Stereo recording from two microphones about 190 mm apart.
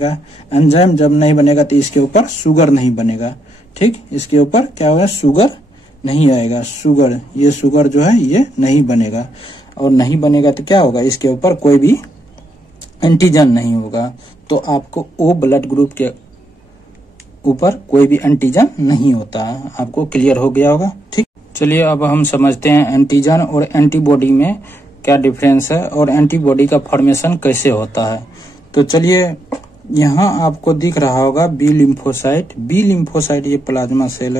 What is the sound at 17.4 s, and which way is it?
Speech, 20° left (ahead or behind).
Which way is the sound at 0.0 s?
35° left (ahead or behind).